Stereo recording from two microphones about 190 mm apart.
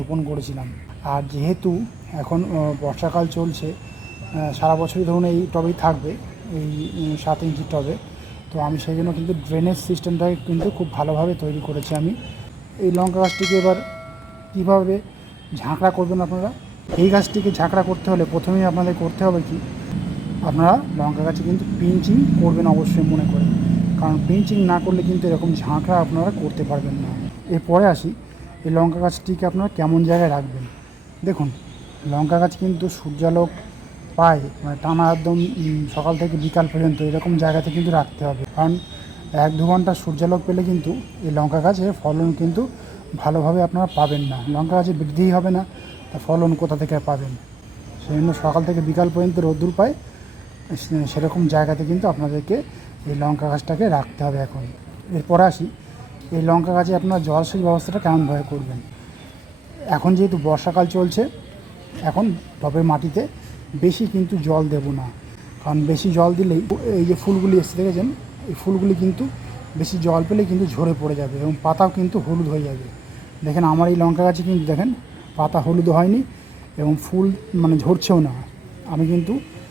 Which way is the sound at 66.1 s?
10° right (ahead or behind).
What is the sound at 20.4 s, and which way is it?
Speech, 15° right (ahead or behind).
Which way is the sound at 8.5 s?
10° right (ahead or behind).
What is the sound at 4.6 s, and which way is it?
Speech, 15° right (ahead or behind).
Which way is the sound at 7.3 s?
10° right (ahead or behind).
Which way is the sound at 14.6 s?
10° right (ahead or behind).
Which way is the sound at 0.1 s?
10° right (ahead or behind).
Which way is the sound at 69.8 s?
5° right (ahead or behind).